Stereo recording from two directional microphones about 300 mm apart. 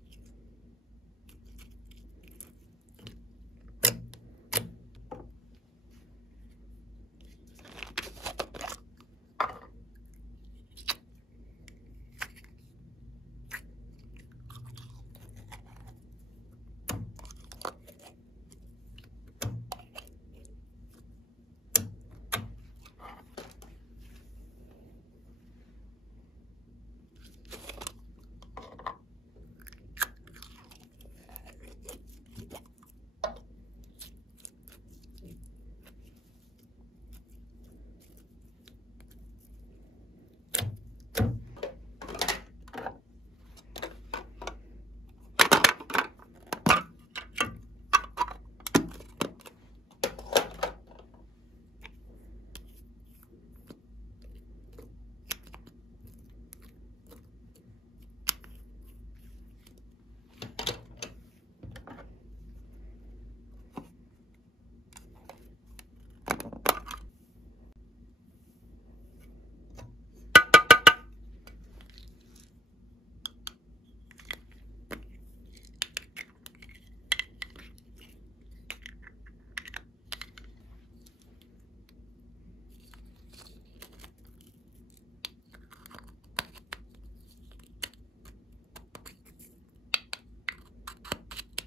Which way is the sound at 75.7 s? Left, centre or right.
Centre.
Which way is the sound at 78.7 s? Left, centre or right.
Centre.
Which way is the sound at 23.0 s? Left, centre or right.
Centre.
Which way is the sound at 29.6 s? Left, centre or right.
Centre.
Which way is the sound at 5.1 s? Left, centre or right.
Centre.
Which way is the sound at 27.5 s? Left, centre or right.
Centre.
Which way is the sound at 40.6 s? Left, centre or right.
Centre.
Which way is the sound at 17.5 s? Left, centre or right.
Centre.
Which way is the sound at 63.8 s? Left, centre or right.
Centre.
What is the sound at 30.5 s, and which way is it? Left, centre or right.
Scissors, centre.